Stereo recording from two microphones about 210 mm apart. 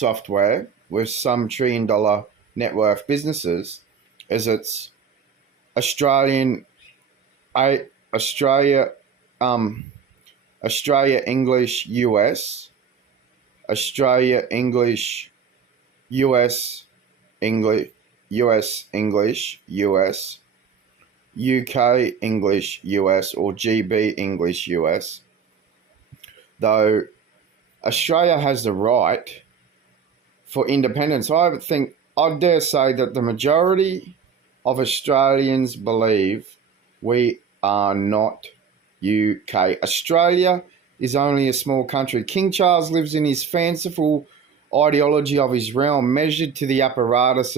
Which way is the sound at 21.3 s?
30° right (ahead or behind).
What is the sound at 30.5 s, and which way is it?
Speech, 30° right (ahead or behind).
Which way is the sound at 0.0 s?
35° right (ahead or behind).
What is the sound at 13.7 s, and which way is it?
Speech, 30° right (ahead or behind).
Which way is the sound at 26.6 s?
30° right (ahead or behind).